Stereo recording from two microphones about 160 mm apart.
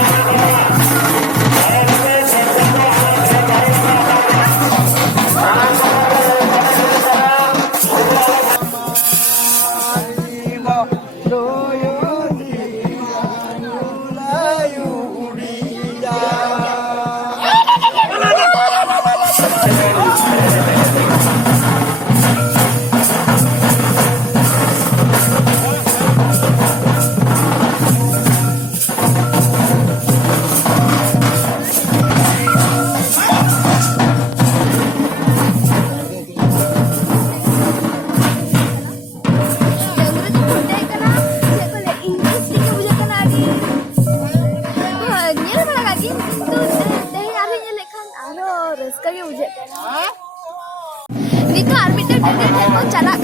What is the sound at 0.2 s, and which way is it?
Music, 50° left (ahead or behind).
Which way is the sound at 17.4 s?
Centre (ahead or behind).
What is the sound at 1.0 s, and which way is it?
Music, centre (ahead or behind).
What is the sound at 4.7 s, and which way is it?
Music, 30° left (ahead or behind).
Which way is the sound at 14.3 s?
10° left (ahead or behind).